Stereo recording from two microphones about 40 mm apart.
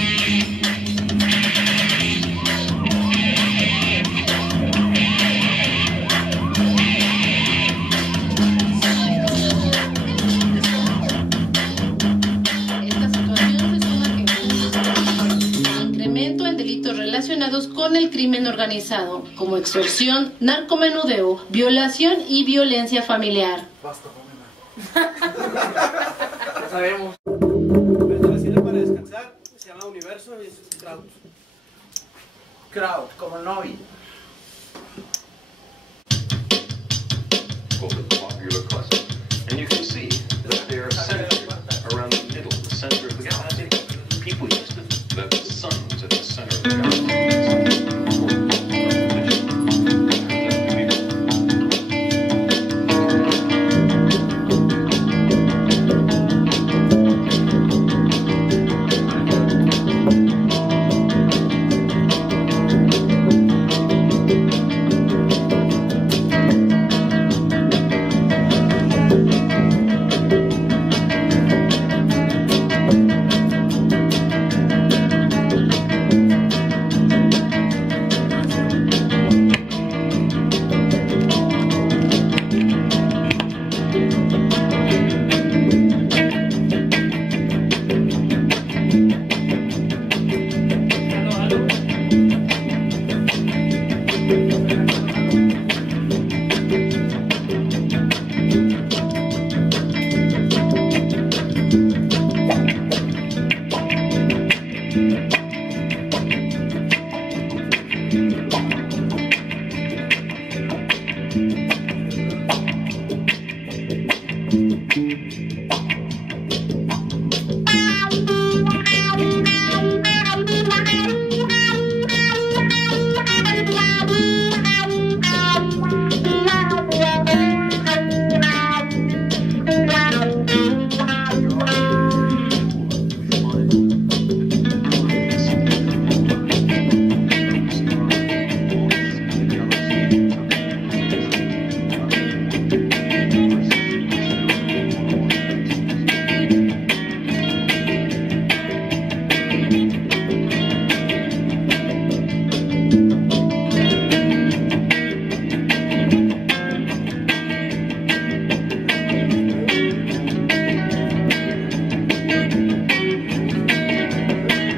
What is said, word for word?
Relacionados con el crimen organizado, como extorsión, narcomenudeo, violación y violencia familiar. Basta, ya sabemos. Para descansar, se llama Universo y es Crowd. Crowd, como Novi. Popular classic. And you can see that they are centered around the middle, the center of the galaxy. People used to think that the sun's at the center of the galaxy.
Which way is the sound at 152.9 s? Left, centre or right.
Centre.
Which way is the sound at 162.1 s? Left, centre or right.
Centre.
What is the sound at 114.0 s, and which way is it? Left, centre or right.
Music, centre.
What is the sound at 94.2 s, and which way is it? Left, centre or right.
Music, centre.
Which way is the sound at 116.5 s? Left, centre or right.
Centre.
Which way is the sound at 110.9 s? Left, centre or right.
Centre.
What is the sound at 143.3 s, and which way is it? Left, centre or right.
Music, centre.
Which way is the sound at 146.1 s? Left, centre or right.
Centre.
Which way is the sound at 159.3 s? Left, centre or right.
Centre.